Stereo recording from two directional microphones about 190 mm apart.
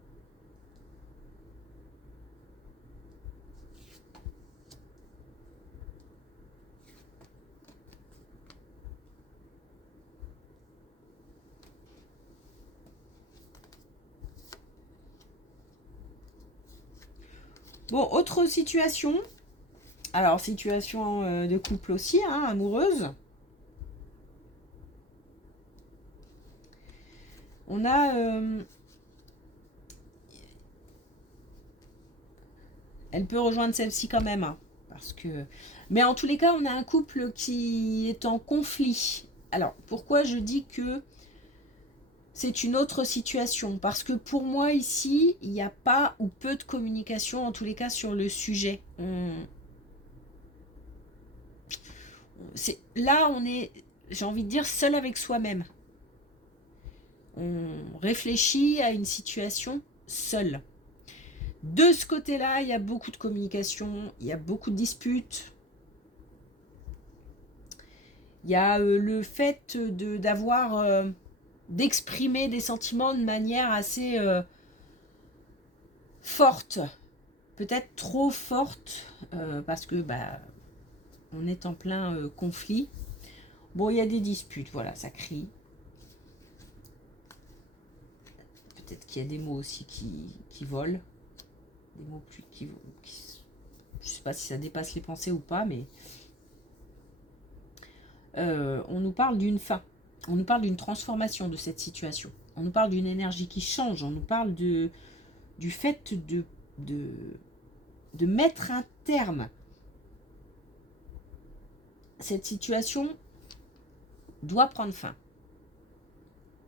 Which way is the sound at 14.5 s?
20° left (ahead or behind).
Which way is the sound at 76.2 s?
40° left (ahead or behind).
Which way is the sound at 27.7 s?
40° left (ahead or behind).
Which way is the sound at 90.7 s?
35° left (ahead or behind).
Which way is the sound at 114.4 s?
40° left (ahead or behind).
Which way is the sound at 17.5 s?
15° left (ahead or behind).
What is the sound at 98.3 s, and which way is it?
Speech, 35° left (ahead or behind).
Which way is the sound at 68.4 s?
40° left (ahead or behind).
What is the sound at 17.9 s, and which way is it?
Speech, 35° left (ahead or behind).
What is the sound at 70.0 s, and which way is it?
Speech, 35° left (ahead or behind).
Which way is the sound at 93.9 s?
35° left (ahead or behind).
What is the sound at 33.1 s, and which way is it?
Speech, 40° left (ahead or behind).